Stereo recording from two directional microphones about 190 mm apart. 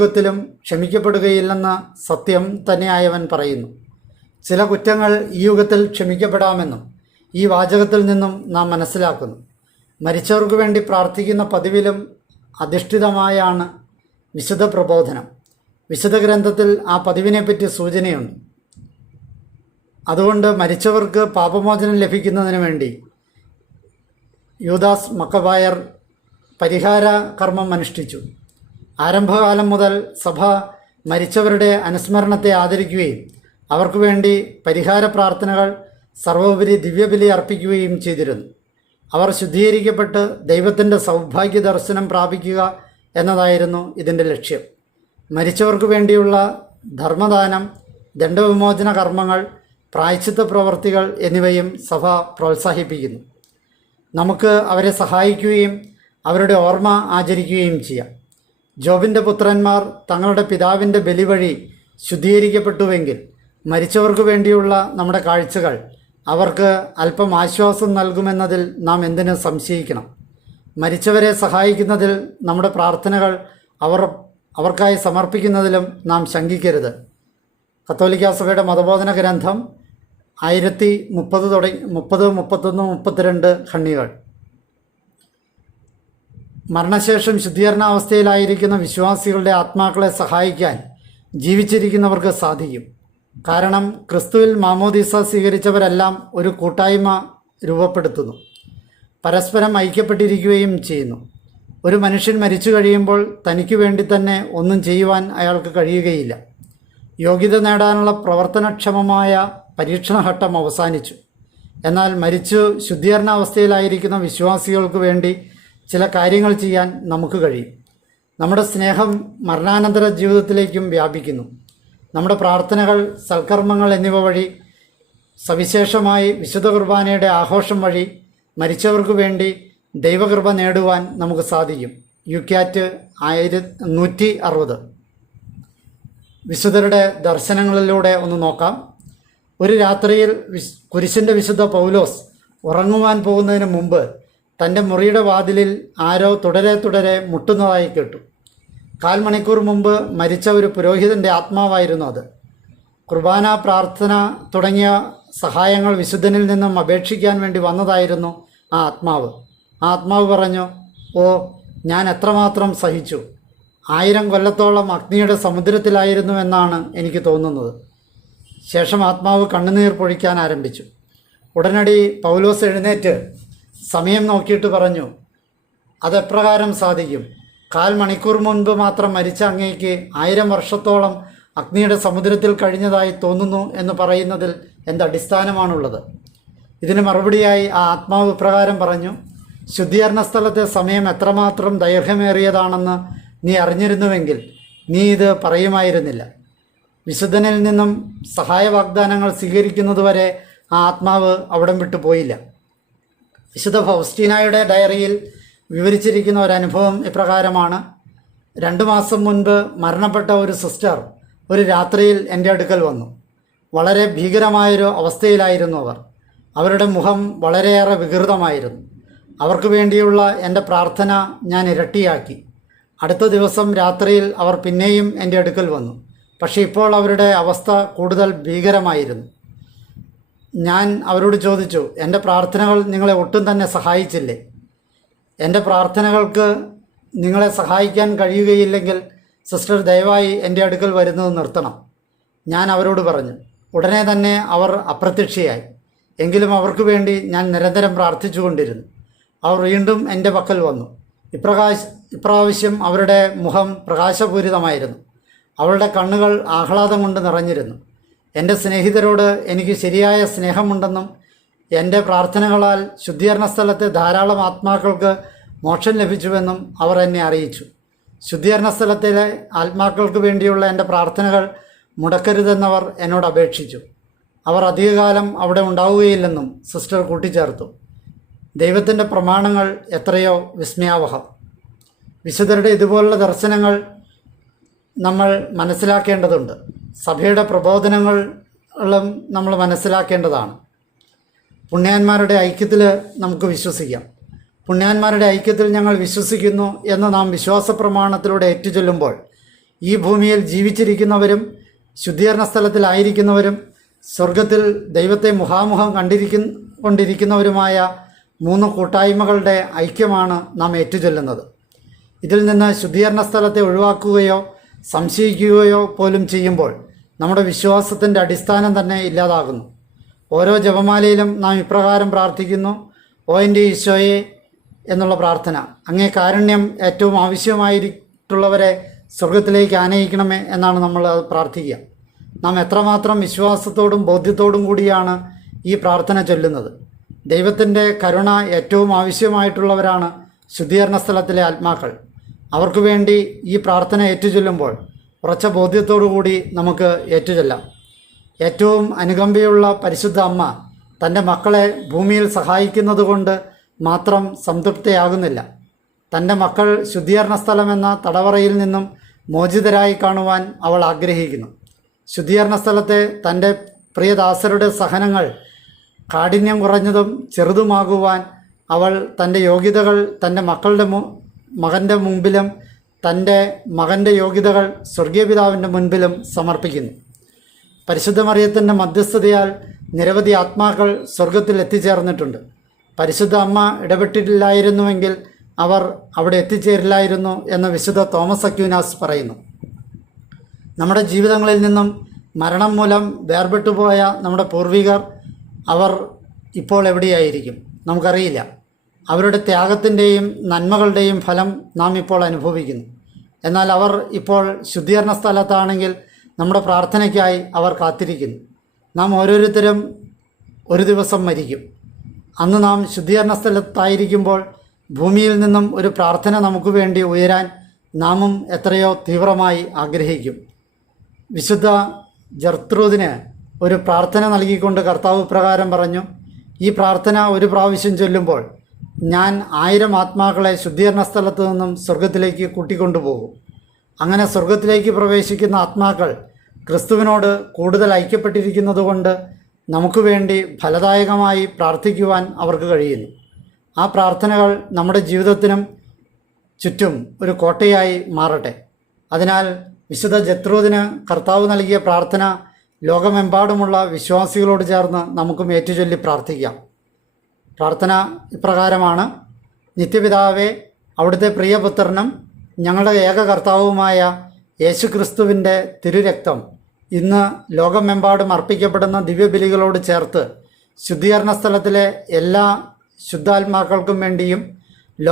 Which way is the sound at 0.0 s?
15° right (ahead or behind).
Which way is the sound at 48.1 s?
20° right (ahead or behind).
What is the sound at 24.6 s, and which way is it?
Speech, 20° right (ahead or behind).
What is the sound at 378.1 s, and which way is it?
Speech, 20° right (ahead or behind).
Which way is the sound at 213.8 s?
20° right (ahead or behind).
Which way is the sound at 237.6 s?
25° right (ahead or behind).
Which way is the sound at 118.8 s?
25° right (ahead or behind).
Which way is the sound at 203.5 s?
20° right (ahead or behind).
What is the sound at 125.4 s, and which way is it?
Speech, 25° right (ahead or behind).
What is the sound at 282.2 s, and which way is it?
Speech, 20° right (ahead or behind).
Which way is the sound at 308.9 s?
15° right (ahead or behind).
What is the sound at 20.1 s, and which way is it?
A man's voice, 20° right (ahead or behind).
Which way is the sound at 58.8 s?
25° right (ahead or behind).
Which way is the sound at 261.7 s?
25° right (ahead or behind).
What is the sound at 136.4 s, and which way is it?
Speech, 20° right (ahead or behind).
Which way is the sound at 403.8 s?
20° right (ahead or behind).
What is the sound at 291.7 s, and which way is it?
Speech, 20° right (ahead or behind).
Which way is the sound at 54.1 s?
20° right (ahead or behind).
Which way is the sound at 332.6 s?
25° right (ahead or behind).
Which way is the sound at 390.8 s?
20° right (ahead or behind).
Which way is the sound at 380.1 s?
20° right (ahead or behind).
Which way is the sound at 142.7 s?
30° right (ahead or behind).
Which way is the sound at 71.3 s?
20° right (ahead or behind).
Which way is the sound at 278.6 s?
25° right (ahead or behind).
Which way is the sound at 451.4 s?
15° right (ahead or behind).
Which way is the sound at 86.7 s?
25° right (ahead or behind).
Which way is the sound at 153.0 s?
25° right (ahead or behind).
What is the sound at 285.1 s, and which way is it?
Speech, 25° right (ahead or behind).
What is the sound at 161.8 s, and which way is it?
Speech, 25° right (ahead or behind).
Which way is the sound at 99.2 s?
25° right (ahead or behind).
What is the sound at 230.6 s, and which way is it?
Speech, 25° right (ahead or behind).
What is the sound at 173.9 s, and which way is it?
Speech, 25° right (ahead or behind).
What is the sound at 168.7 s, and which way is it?
Speech, 25° right (ahead or behind).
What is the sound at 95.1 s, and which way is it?
Speech, 25° right (ahead or behind).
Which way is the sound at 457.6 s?
20° right (ahead or behind).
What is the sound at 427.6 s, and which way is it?
A man's voice, 15° right (ahead or behind).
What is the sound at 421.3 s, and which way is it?
Speech, 20° right (ahead or behind).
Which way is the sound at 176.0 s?
25° right (ahead or behind).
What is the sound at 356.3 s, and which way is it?
Speech, 15° right (ahead or behind).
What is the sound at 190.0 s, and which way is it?
Speech, 30° right (ahead or behind).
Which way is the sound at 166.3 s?
25° right (ahead or behind).